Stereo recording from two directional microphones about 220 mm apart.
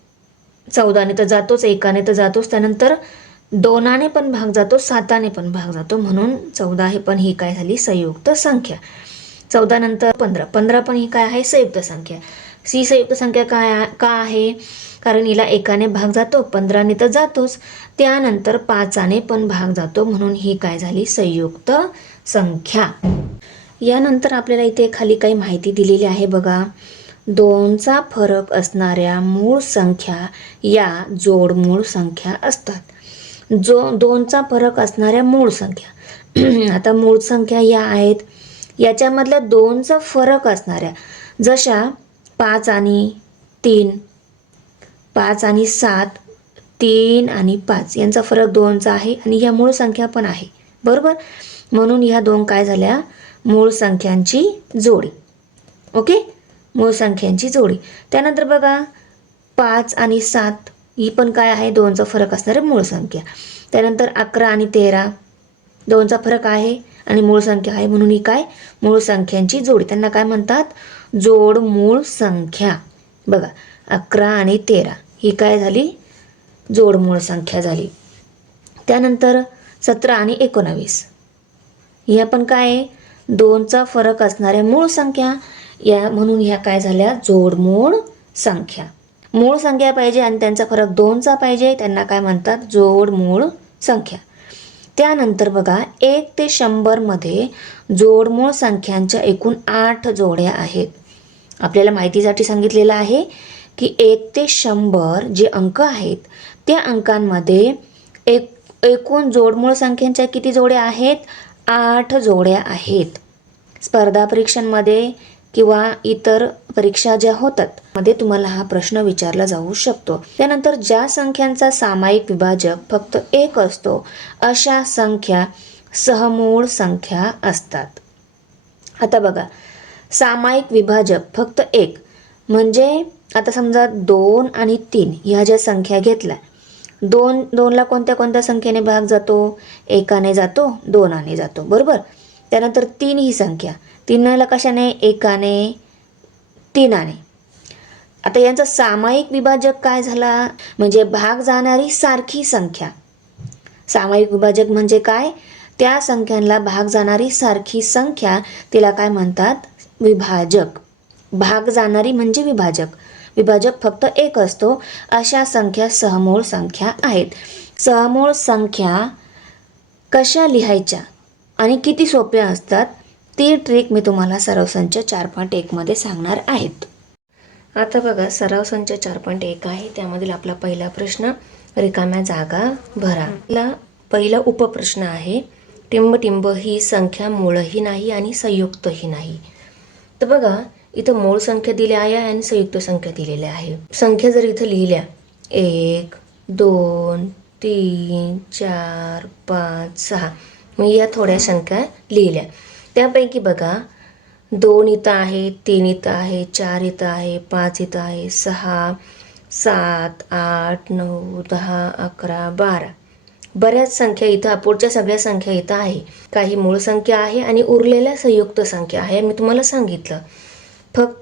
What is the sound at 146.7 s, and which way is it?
Speech, 35° right (ahead or behind).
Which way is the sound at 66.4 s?
45° right (ahead or behind).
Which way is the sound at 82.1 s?
40° right (ahead or behind).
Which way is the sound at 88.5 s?
30° right (ahead or behind).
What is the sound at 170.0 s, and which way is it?
Speech, 40° right (ahead or behind).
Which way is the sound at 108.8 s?
35° right (ahead or behind).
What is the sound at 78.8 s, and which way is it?
A woman's voice, 40° right (ahead or behind).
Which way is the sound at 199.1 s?
45° right (ahead or behind).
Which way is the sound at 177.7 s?
40° right (ahead or behind).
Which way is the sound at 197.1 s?
45° right (ahead or behind).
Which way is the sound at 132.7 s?
35° right (ahead or behind).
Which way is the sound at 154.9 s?
35° right (ahead or behind).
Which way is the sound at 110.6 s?
35° right (ahead or behind).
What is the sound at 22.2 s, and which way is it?
A woman's voice, 35° right (ahead or behind).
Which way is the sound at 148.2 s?
30° right (ahead or behind).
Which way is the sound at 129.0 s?
30° right (ahead or behind).